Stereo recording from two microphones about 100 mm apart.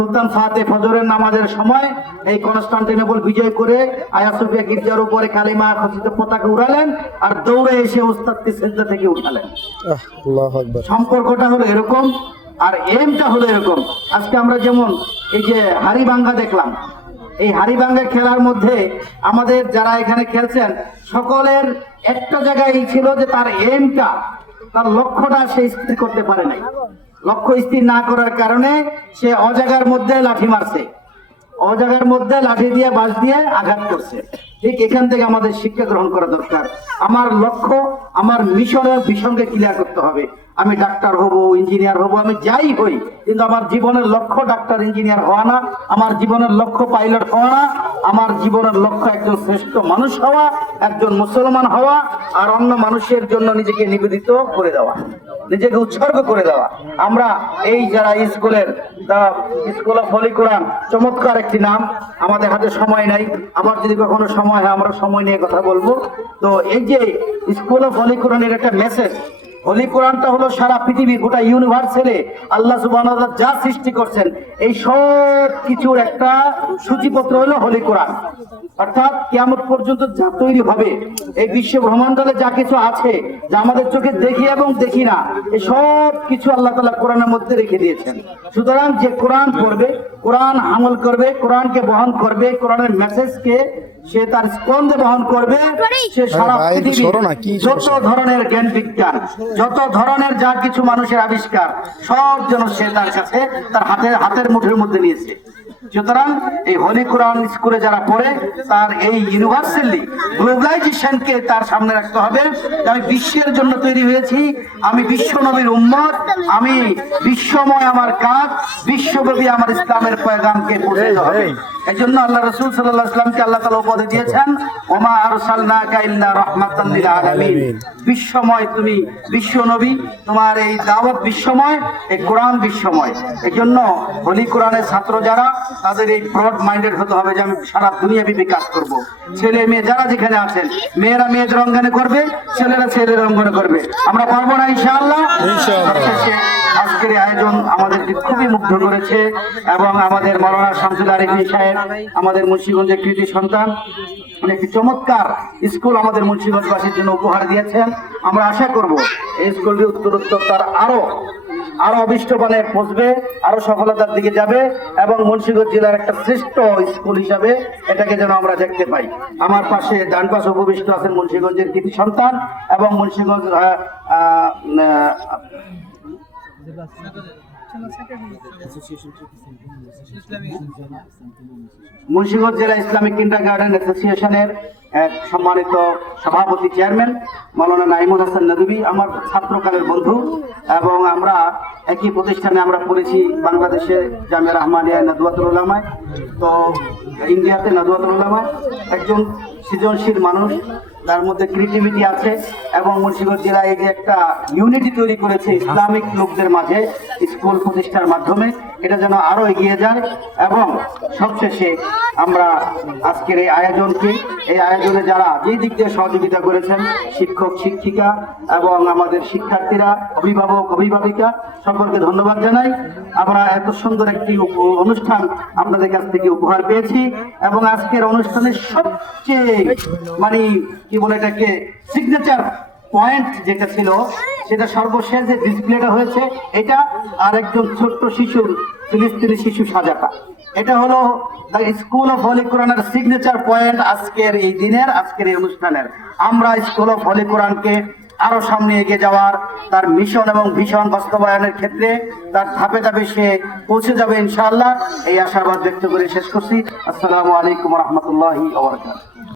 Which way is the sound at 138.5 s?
25° left (ahead or behind).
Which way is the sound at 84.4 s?
35° right (ahead or behind).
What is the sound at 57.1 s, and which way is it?
A man's voice, 25° right (ahead or behind).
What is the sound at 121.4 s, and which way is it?
Speech, 55° right (ahead or behind).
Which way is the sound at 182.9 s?
50° right (ahead or behind).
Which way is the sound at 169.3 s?
30° right (ahead or behind).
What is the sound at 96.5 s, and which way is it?
Speech, 40° right (ahead or behind).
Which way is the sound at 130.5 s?
50° right (ahead or behind).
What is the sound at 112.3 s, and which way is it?
Speech, 35° right (ahead or behind).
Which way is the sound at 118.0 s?
40° right (ahead or behind).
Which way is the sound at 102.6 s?
25° right (ahead or behind).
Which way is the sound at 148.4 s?
45° right (ahead or behind).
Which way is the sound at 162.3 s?
35° right (ahead or behind).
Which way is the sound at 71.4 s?
35° right (ahead or behind).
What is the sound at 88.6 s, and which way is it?
A man's voice, 35° right (ahead or behind).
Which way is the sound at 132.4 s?
50° right (ahead or behind).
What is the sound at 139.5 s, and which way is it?
Speech, 50° right (ahead or behind).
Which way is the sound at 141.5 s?
55° right (ahead or behind).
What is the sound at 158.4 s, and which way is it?
A man's voice, 40° right (ahead or behind).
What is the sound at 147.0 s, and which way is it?
Speech, 50° right (ahead or behind).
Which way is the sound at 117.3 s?
50° right (ahead or behind).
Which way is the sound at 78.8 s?
35° right (ahead or behind).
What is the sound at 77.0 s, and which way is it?
A man's voice, 35° right (ahead or behind).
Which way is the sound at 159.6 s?
25° right (ahead or behind).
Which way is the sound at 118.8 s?
55° right (ahead or behind).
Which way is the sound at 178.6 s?
20° right (ahead or behind).